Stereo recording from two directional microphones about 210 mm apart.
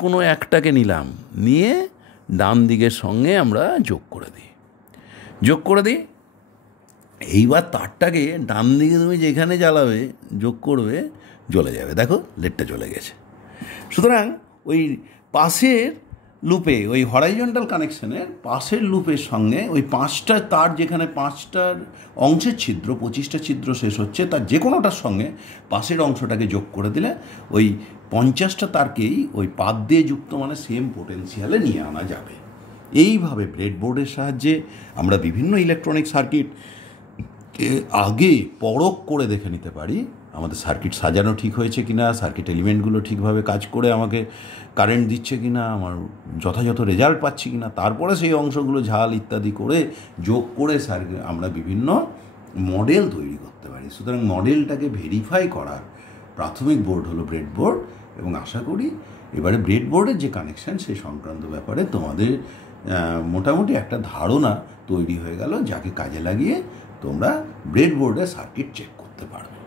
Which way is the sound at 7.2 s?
45° left (ahead or behind).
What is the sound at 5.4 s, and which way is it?
Speech, 65° left (ahead or behind).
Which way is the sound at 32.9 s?
20° left (ahead or behind).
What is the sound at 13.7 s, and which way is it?
Speech, 40° left (ahead or behind).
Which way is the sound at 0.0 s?
75° left (ahead or behind).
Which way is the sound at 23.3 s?
30° left (ahead or behind).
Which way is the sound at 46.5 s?
25° left (ahead or behind).